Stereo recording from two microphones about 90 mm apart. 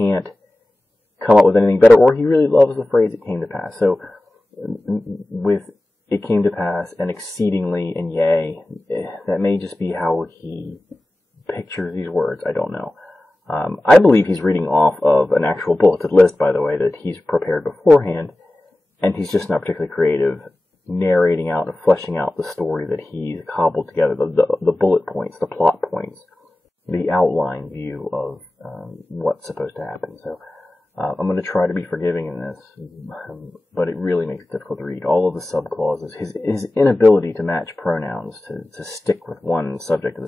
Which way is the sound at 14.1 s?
35° left (ahead or behind).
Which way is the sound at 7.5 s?
25° left (ahead or behind).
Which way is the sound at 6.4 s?
15° left (ahead or behind).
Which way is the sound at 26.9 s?
20° left (ahead or behind).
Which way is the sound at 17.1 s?
10° left (ahead or behind).